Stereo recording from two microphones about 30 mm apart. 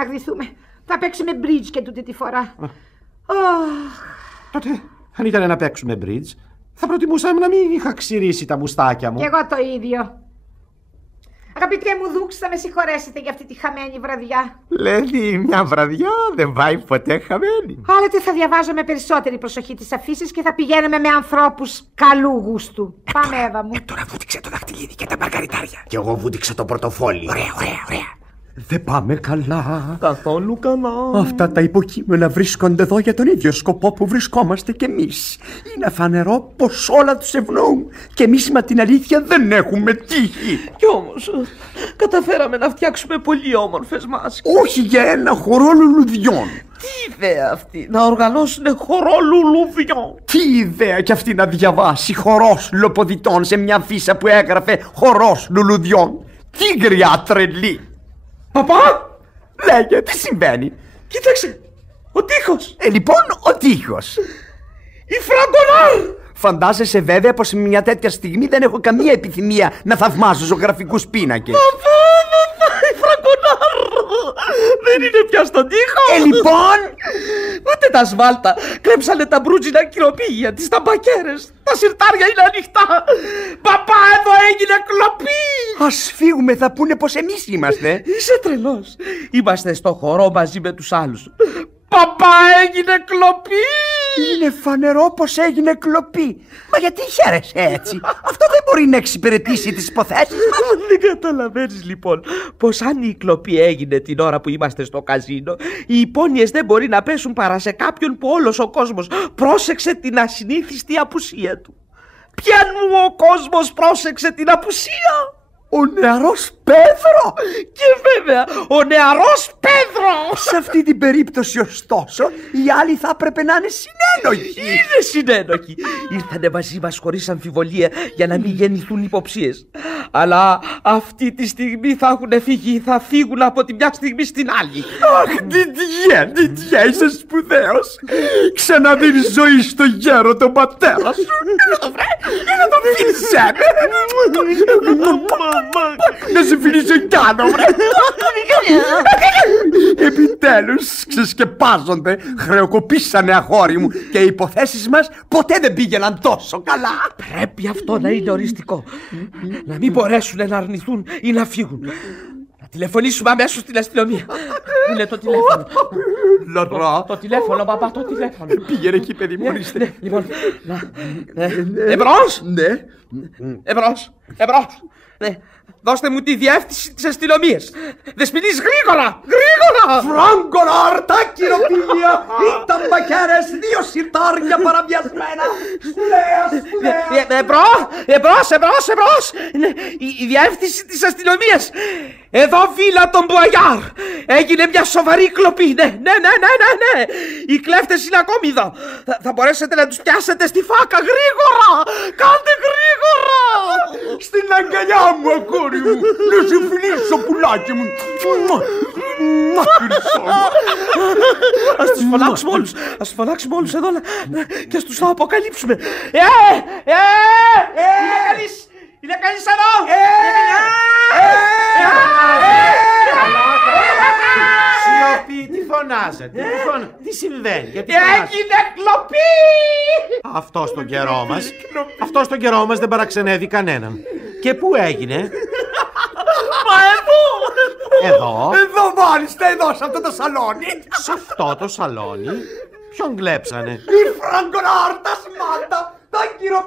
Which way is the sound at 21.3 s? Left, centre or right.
Centre.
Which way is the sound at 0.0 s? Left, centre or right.
Left.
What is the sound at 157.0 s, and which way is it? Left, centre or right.
Speech, centre.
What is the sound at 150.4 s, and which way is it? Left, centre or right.
Speech, centre.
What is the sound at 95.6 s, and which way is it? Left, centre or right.
Speech, left.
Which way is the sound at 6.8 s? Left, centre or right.
Left.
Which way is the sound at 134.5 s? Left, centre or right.
Left.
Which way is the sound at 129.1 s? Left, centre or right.
Left.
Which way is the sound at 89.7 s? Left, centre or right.
Centre.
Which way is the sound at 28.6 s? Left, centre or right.
Left.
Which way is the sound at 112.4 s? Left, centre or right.
Left.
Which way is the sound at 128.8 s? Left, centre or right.
Centre.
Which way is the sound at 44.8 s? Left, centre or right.
Left.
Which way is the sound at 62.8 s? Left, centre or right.
Centre.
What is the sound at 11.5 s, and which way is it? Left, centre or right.
A woman's voice, centre.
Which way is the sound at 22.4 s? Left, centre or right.
Centre.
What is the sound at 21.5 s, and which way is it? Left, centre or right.
A woman's voice, left.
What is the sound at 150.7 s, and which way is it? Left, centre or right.
Speech, centre.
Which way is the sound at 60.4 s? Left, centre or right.
Left.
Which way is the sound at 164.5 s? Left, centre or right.
Left.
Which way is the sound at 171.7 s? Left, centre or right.
Left.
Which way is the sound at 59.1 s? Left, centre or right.
Left.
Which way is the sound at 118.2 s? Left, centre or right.
Centre.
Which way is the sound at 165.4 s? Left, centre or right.
Centre.